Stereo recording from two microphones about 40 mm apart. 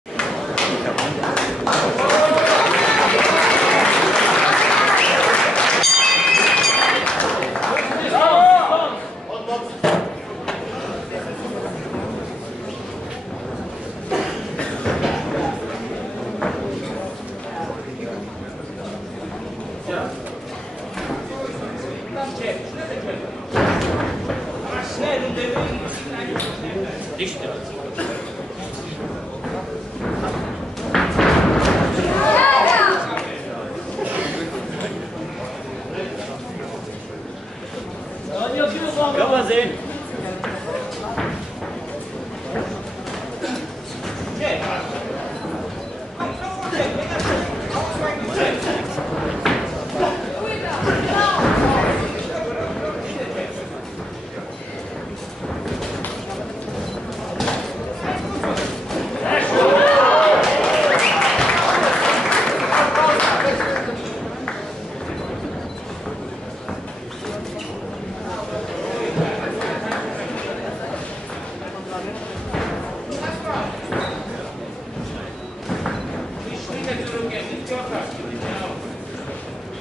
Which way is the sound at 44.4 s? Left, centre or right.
Centre.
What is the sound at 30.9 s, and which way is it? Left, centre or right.
Thump, centre.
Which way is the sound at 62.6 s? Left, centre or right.
Centre.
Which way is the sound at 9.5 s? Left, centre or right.
Centre.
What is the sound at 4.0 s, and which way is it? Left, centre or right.
Applause, left.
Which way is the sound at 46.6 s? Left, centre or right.
Centre.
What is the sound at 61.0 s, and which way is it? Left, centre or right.
Applause, centre.